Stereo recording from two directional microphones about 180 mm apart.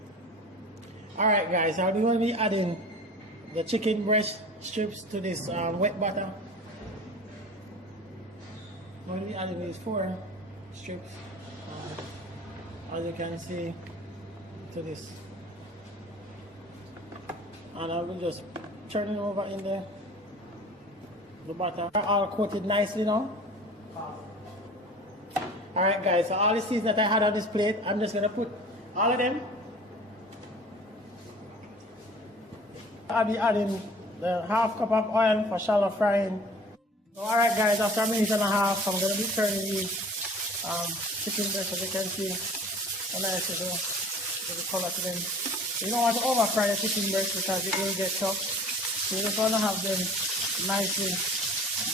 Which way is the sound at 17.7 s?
30° right (ahead or behind).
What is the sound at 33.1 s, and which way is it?
A woman's voice, 10° right (ahead or behind).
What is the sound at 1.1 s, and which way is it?
A man's voice, 45° right (ahead or behind).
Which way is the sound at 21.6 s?
35° right (ahead or behind).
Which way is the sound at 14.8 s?
45° right (ahead or behind).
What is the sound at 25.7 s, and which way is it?
A man's voice, 35° right (ahead or behind).